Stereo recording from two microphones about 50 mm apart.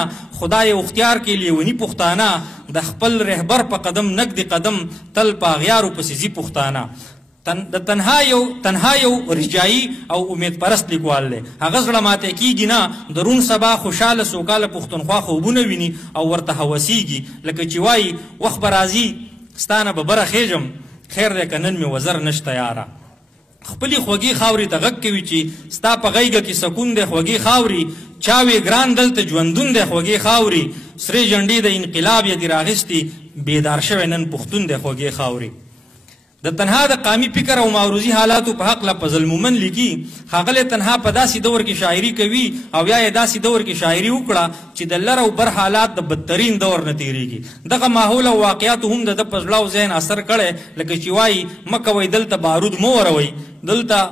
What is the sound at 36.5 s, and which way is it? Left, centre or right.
A man's voice, centre.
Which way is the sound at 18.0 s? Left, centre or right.
Centre.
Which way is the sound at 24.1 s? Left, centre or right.
Centre.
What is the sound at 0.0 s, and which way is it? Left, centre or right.
A man's voice, centre.